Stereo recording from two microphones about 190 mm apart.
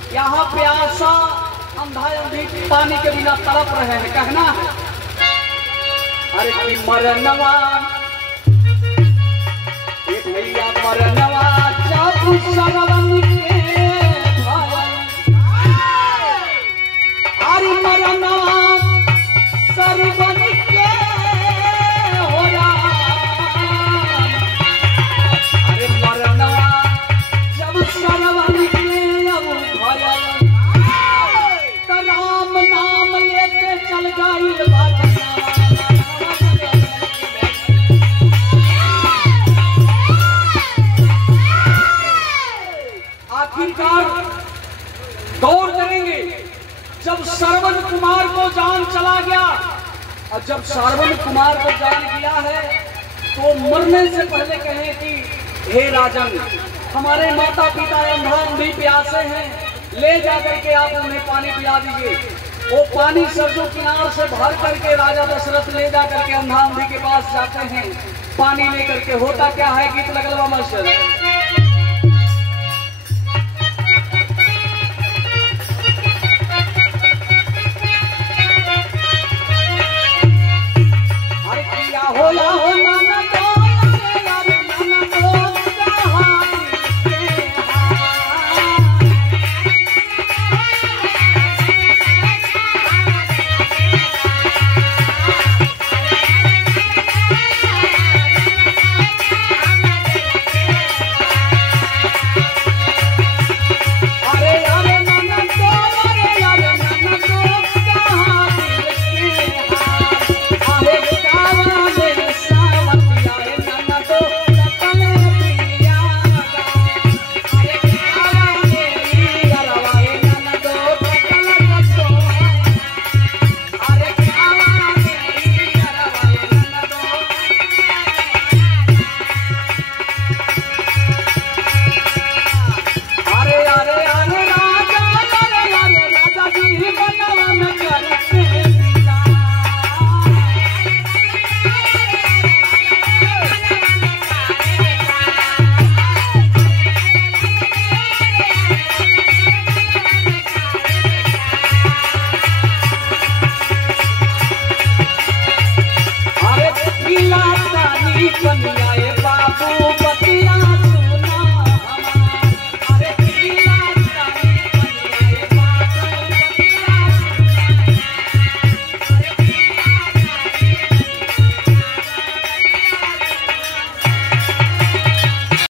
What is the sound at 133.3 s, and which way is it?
Music, 20° left (ahead or behind).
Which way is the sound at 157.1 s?
25° left (ahead or behind).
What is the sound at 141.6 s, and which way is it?
Music, 20° left (ahead or behind).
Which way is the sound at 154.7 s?
25° left (ahead or behind).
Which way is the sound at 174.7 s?
25° left (ahead or behind).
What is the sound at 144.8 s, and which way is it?
Music, 20° left (ahead or behind).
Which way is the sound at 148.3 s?
25° left (ahead or behind).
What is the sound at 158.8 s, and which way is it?
Music, 30° left (ahead or behind).